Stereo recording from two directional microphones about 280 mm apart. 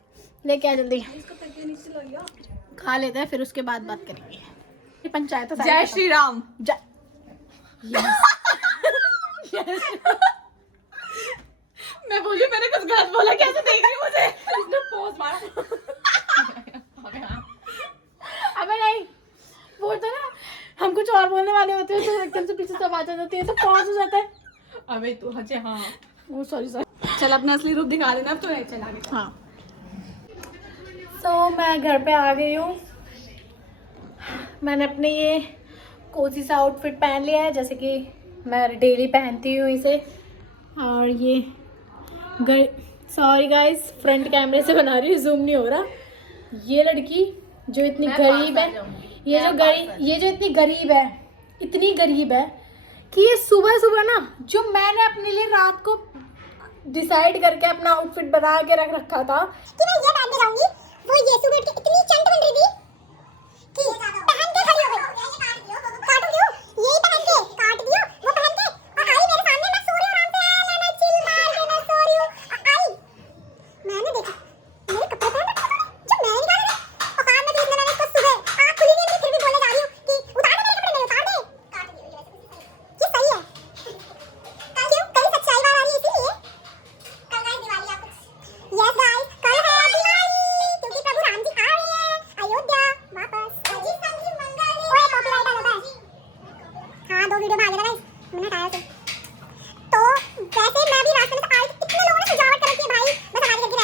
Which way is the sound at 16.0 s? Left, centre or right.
Right.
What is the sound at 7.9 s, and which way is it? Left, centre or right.
A woman's voice, centre.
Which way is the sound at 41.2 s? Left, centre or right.
Right.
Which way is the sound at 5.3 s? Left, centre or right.
Centre.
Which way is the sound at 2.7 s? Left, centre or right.
Centre.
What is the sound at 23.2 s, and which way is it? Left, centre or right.
Speech, centre.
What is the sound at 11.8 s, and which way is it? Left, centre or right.
A woman's voice, centre.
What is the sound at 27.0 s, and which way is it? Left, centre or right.
A woman's voice, centre.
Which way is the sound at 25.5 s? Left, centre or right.
Right.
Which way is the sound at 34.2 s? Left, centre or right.
Centre.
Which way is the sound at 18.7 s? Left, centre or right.
Centre.